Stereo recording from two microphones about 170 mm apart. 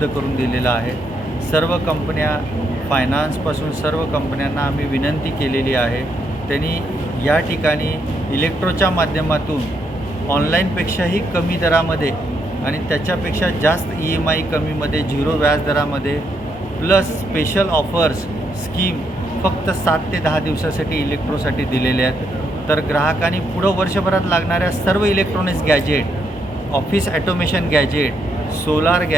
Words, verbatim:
करून दिलेला आहे। सर्व कंपन्या फायनान्सपासून सर्व कंपन्यांना आम्ही विनंती केलेली आहे, त्यांनी या ठिकाणी इलेक्ट्रोच्या माध्यमातून ऑनलाईनपेक्षाही कमी दरामध्ये आणि त्याच्यापेक्षा जास्त ई एम आय कमीमध्ये झिरो व्याज दरामध्ये प्लस स्पेशल ऑफर्स स्कीम फक्त सात ते दहा दिवसासाठी इलेक्ट्रोसाठी दिलेले आहेत। तर ग्राहकांनी पुढं वर्षभरात लागणाऱ्या सर्व electronics gadget, office automation gadget, solar गॅ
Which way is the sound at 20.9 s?
65° left (ahead or behind).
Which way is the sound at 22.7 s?
15° left (ahead or behind).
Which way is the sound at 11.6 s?
15° left (ahead or behind).